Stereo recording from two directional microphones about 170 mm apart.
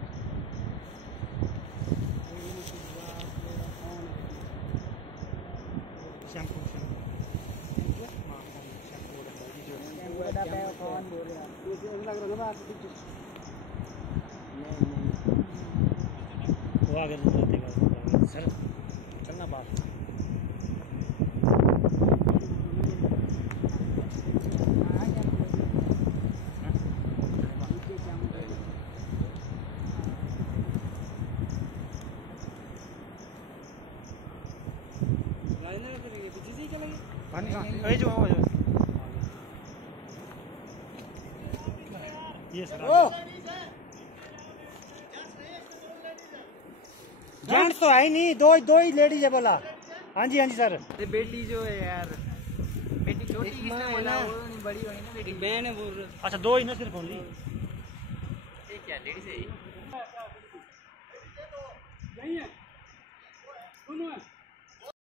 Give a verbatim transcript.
Shampoo shampoo. Shampoo dan baju juga. Yang udah bel kawan boleh. Ini udah kalau lepas itu. वो आगे चलते sir चलना बात liner करेंगे कुछ चीज़ चलेंगे पानी का ये जो आओ ये सर जेंट्स तो है नहीं, दो दो ही लेडीज है बोला। हाँ जी हाँ जी सर। बेटी जो है यार, बेटी छोटी किसने बोला, वो नहीं बड़ी होनी ना बेटी। बहन है बोल। अच्छा दो ही ना सिर्फ ओनली। ये क्या लेडीज है? नहीं है, दोनों है।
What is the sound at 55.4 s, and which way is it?
A man's voice, 40° right (ahead or behind).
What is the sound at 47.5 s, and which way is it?
Speech, 35° left (ahead or behind).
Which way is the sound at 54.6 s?
15° left (ahead or behind).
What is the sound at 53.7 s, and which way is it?
A man's voice, 35° right (ahead or behind).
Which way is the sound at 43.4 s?
35° right (ahead or behind).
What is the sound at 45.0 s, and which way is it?
Basketball bounce, 45° right (ahead or behind).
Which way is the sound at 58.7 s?
15° right (ahead or behind).